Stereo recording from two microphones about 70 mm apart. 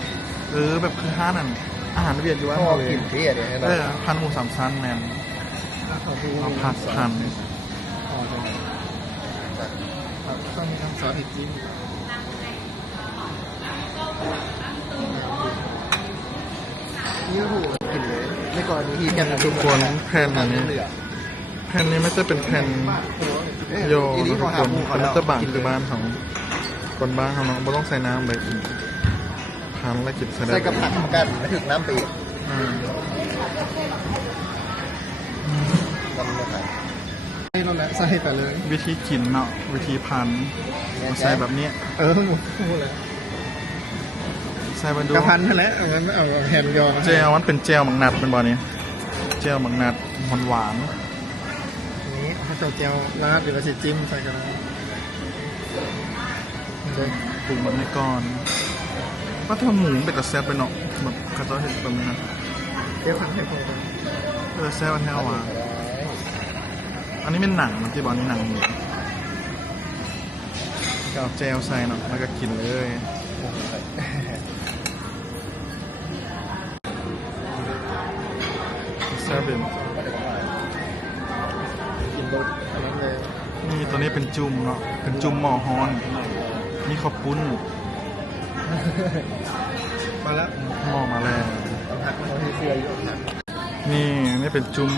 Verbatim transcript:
เออแบบคือห้านั่นอาหารเวียดอยู่ว่าเขากินเที่ยเดี๋ยวให้เราเออพันหมูสามชั้นแมนเอาผัดพันต้องมีทั้งซอสพริกจิ้มนี่หูกินเลยไม่ก่อนนี้ที่กันทุกคนแผ่นอันนี้แผ่นนี้ไม่จะเป็นแผ่นโยทุกคนมันจะบางคือบ้านของคนบ้านของน้องไม่ต้องใส่น้ำไปอีกพันแล้วกินใส่กับผักกันไม่ถึงน้ำปีใส่นั่นแหละใส่ไปเลยวิธีกินเนาะวิธีพันใส่แบบนี้เออหมดเลยใส่มาดูกระพันนั่นแหละมันเอาแฮมยอเจลมันเป็นเจลมังนัดเป็นบอนี้เจลมังนัดหวานหวานนี้ถ้าเจลราดหรือว่าจิ้มใส่กันแล้วปรุงแบบนี้ก่อนก็ทำหมูเป็นกระแซบไปเนาะแบบกระต้อเห็ดแบบนี้นะเดี๋ยวพันให้พอเออแซบมันแห้วอ่ะอันนี้เป็นหนังมันที่บอกนี่หนังหมูก็เอาเจลใส่เนาะแล้วก็กินเลยแซบเป็นนี่ตัวนี้เป็นจุ่มเนาะเป็นจุ่มหม้อฮ้อนนี่ข้าวปุ้นมาแล้วหม้อมาแล้วนี่นี่เป็นจุ่ม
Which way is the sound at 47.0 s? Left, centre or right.
Centre.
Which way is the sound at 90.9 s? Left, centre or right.
Centre.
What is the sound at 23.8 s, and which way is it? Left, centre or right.
Speech, centre.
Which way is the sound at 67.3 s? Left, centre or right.
Centre.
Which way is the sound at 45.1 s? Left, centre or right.
Right.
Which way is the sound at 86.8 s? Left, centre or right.
Centre.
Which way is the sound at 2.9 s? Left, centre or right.
Left.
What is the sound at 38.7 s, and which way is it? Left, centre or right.
Speech, centre.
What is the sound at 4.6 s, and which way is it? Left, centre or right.
Speech, centre.